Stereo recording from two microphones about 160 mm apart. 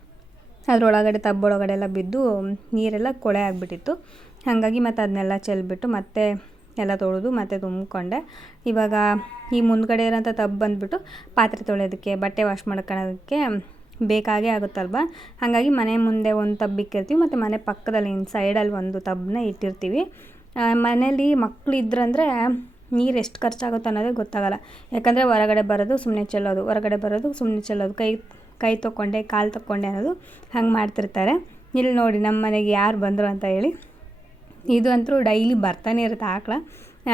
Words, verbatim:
ಅದರೊಳಗಡೆ ತಬ್ಬೊಳಗಡೆ ಎಲ್ಲ ಬಿದ್ದು ನೀರೆಲ್ಲ ಕೊಳೆ ಆಗಿಬಿಟ್ಟಿತ್ತು. ಹಾಗಾಗಿ ಮತ್ತು ಅದನ್ನೆಲ್ಲ ಚೆಲ್ಬಿಟ್ಟು ಮತ್ತೆ ಎಲ್ಲ ತೊಳೆದು ಮತ್ತೆ ತುಂಬಿಕೊಂಡೆ. ಇವಾಗ ಈ ಮುಂದ್ಗಡೆ ಇರೋಂಥ ತಬ್ಬು ಬಂದುಬಿಟ್ಟು ಪಾತ್ರೆ ತೊಳೆಯೋದಕ್ಕೆ, ಬಟ್ಟೆ ವಾಶ್ ಮಾಡ್ಕೊಳ್ಳೋದಕ್ಕೆ ಬೇಕಾಗೇ ಆಗುತ್ತಲ್ವ. ಹಾಗಾಗಿ ಮನೆ ಮುಂದೆ ಒಂದು ತಬ್ಬು ಇಕ್ಕಿರ್ತೀವಿ ಮತ್ತು ಮನೆ ಪಕ್ಕದಲ್ಲಿ ಇನ್ನು ಸೈಡಲ್ಲಿ ಒಂದು ತಬ್ಬನ್ನ ಇಟ್ಟಿರ್ತೀವಿ. ಮನೇಲಿ ಮಕ್ಕಳು ಇದ್ರಂದರೆ ನೀರು ಎಷ್ಟು ಖರ್ಚಾಗುತ್ತೆ ಅನ್ನೋದೇ ಗೊತ್ತಾಗಲ್ಲ. ಯಾಕಂದರೆ ಹೊರಗಡೆ ಬರೋದು ಸುಮ್ಮನೆ ಚೆಲ್ಲೋದು, ಹೊರಗಡೆ ಬರೋದು ಸುಮ್ಮನೆ ಚೆಲ್ಲೋದು, ಕೈ ಕೈ ತೊಗೊಂಡೆ ಕಾಲು ತೊಗೊಂಡೆ ಅನ್ನೋದು ಹಂಗೆ ಮಾಡ್ತಿರ್ತಾರೆ. ಇಲ್ಲಿ ನೋಡಿ ನಮ್ಮ ಮನೆಗೆ ಯಾರು ಬಂದರು ಅಂತ ಹೇಳಿ. ಇದು ಅಂತೂ ಡೈಲಿ ಬರ್ತಾನೆ ಇರುತ್ತೆ ಆಕಳ.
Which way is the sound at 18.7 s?
20° left (ahead or behind).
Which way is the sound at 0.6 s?
5° right (ahead or behind).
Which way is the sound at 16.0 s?
10° left (ahead or behind).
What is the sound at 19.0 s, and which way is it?
A woman's voice, 5° left (ahead or behind).